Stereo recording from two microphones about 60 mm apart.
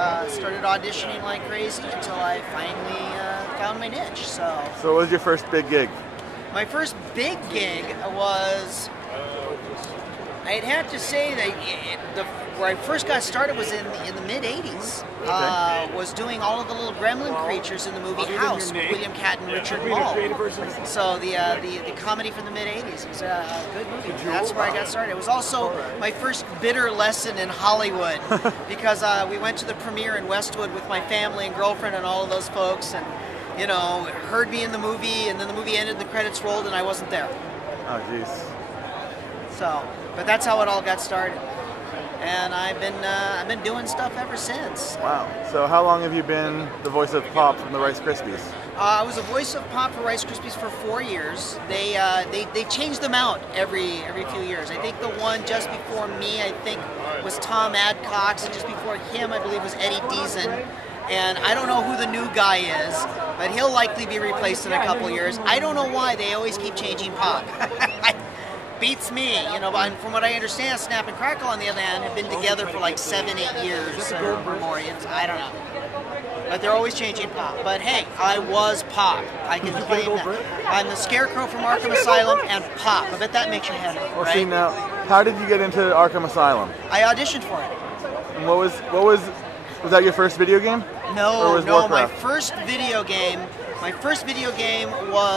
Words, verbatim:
Uh, started auditioning like crazy until I finally uh, found my niche. So. So what was your first big gig? My first big gig was, I'd have to say that it, the, where I first got started was in the, in the mid eighties. Okay. Uh, was doing all of the little gremlin creatures in the movie House with William Katt and Richard Moll. So the, uh, the the comedy from the mid eighties. It was a good movie. That's where I got started. It was also my first bitter lesson in Hollywood because uh, we went to the premiere in Westwood with my family and girlfriend and all of those folks, and you know, heard me in the movie, and then the movie ended and the credits rolled and I wasn't there. Oh jeez. So, but that's how it all got started. And I've been uh, I've been doing stuff ever since. Wow. So how long have you been the voice of Pop from the Rice Krispies? Uh, I was a voice of Pop for Rice Krispies for four years. They uh, they they change them out every every few years. I think the one just before me, I think, was Tom Adcox, and just before him, I believe, was Eddie Deason. And I don't know who the new guy is, but he'll likely be replaced in a couple years. I don't know why they always keep changing Pop. Beats me, you know, but from what I understand, Snap and Crackle, on the other hand, have been together for like seven, eight years or, or more. It's, I don't know. But they're always changing Pop. But hey, I was Pop. I can claim that. I'm the Scarecrow from Arkham Asylum and Pop. I bet that makes your head hurt, right? Well, see, now, how did you get into Arkham Asylum? I auditioned for it. And what was, what was, was that your first video game? No, no, Warcraft? my first video game, my first video game was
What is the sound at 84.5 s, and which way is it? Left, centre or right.
A man's voice, right.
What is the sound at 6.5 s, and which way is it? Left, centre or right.
Speech, centre.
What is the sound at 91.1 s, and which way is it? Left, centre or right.
Speech, centre.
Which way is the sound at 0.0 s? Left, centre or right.
Centre.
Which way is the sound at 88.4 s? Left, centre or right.
Right.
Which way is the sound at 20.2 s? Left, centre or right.
Right.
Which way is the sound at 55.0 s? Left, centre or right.
Centre.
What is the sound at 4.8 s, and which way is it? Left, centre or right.
Speech, right.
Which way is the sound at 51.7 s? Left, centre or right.
Centre.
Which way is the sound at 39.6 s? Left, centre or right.
Centre.